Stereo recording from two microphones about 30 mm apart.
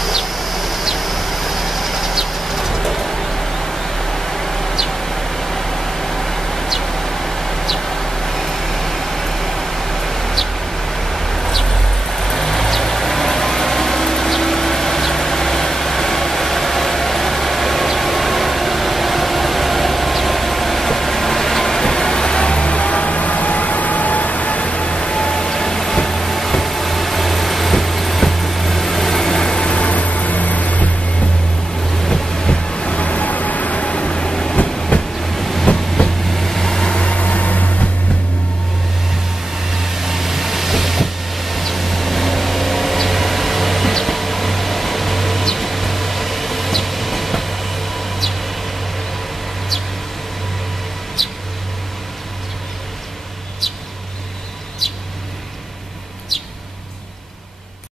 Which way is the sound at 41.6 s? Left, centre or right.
Centre.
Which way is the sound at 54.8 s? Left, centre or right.
Centre.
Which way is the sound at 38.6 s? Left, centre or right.
Centre.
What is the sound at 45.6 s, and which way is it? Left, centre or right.
Train, centre.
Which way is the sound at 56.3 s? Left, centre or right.
Centre.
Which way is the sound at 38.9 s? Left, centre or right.
Centre.